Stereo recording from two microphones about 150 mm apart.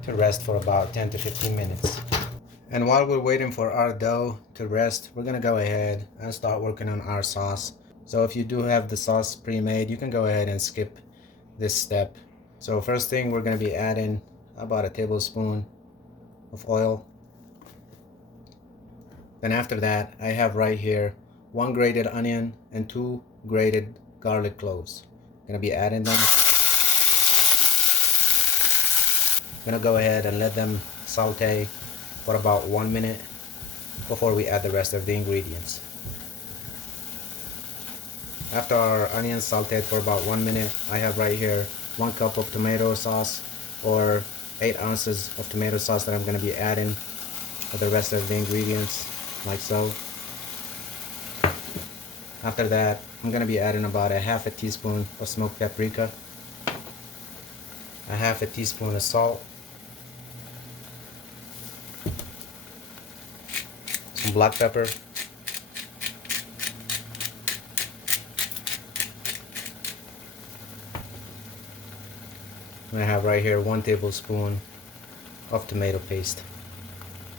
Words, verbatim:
to rest for about ten to fifteen minutes. And while we're waiting for our dough to rest, we're gonna go ahead and start working on our sauce. So if you do have the sauce pre-made, you can go ahead and skip this step. So first thing, we're gonna be adding about a tablespoon of oil. Then after that, I have right here one grated onion and two grated garlic cloves. I'm gonna be adding them. I'm gonna go ahead and let them saute for about one minute before we add the rest of the ingredients. After our onions sauteed for about one minute, I have right here one cup of tomato sauce, or eight ounces of tomato sauce that I'm going to be adding for the rest of the ingredients, like so. After that, I'm going to be adding about a half a teaspoon of smoked paprika, a half a teaspoon of salt, some black pepper, and I have right here one tablespoon of tomato paste.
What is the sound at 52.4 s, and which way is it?
Speech, 70° left (ahead or behind).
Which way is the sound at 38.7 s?
70° left (ahead or behind).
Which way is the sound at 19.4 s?
65° left (ahead or behind).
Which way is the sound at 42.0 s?
50° left (ahead or behind).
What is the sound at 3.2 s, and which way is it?
Speech, 90° left.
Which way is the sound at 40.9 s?
70° left (ahead or behind).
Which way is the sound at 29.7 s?
70° left (ahead or behind).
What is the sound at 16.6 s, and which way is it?
Speech, 60° left (ahead or behind).